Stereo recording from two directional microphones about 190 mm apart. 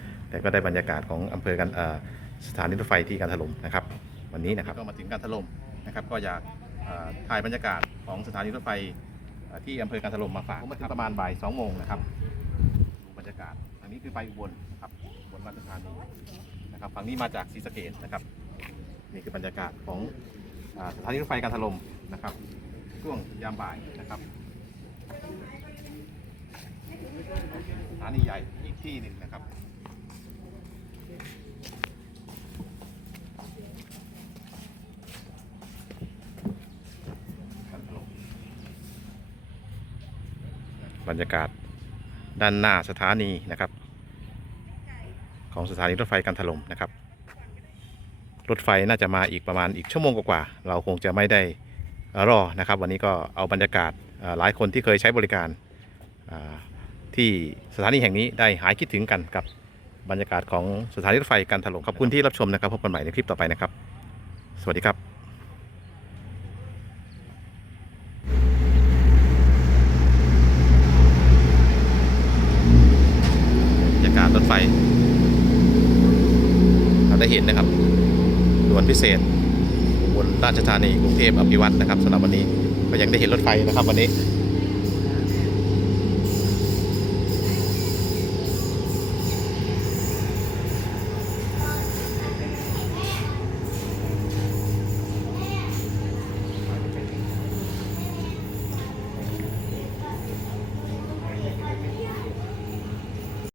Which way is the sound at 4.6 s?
Centre (ahead or behind).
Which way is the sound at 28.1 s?
Centre (ahead or behind).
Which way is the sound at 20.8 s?
5° left (ahead or behind).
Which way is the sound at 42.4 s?
15° left (ahead or behind).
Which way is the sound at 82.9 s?
20° left (ahead or behind).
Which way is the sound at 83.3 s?
10° left (ahead or behind).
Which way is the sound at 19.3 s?
15° left (ahead or behind).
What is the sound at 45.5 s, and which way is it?
Speech, 15° left (ahead or behind).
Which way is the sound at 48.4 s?
25° left (ahead or behind).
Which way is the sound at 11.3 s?
Centre (ahead or behind).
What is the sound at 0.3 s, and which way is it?
Speech, 25° left (ahead or behind).